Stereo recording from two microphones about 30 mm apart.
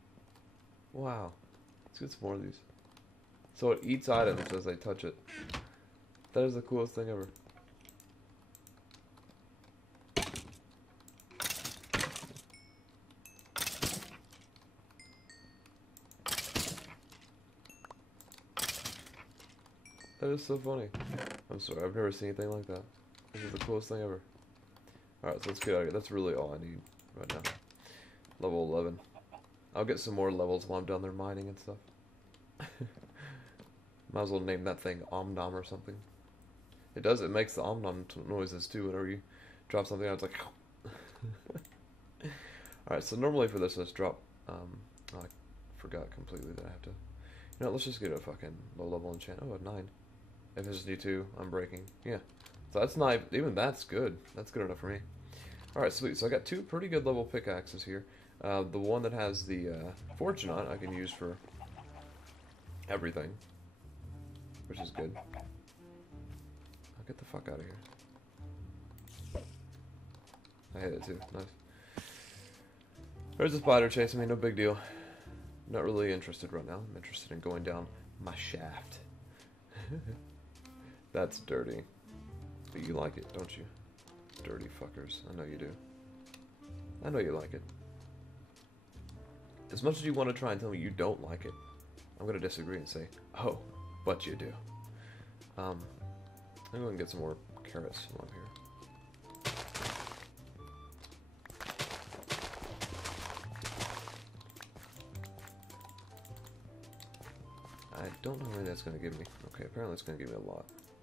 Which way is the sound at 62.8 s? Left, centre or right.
Right.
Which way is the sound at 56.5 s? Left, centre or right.
Centre.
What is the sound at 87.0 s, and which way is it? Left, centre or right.
Speech, centre.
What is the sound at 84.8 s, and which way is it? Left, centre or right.
Speech, centre.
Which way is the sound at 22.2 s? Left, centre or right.
Right.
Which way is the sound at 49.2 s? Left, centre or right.
Right.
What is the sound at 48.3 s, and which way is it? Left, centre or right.
Speech, right.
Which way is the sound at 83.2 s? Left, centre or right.
Centre.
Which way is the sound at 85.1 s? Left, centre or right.
Right.